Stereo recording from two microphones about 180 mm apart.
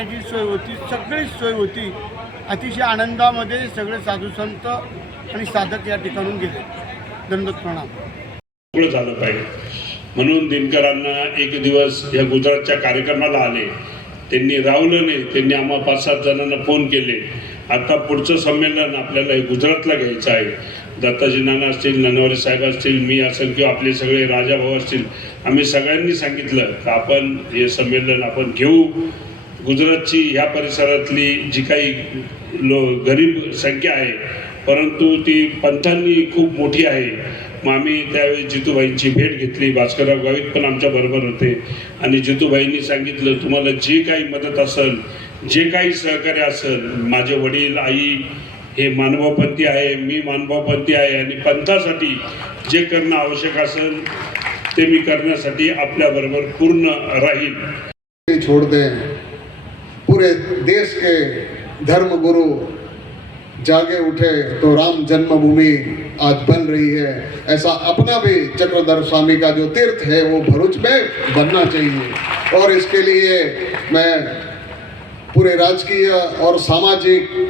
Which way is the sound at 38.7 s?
55° right (ahead or behind).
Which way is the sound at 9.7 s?
55° right (ahead or behind).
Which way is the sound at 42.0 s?
55° right (ahead or behind).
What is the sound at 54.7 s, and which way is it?
A man's voice, 55° right (ahead or behind).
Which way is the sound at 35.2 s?
55° right (ahead or behind).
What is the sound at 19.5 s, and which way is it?
A man's voice, 55° right (ahead or behind).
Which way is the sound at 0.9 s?
25° right (ahead or behind).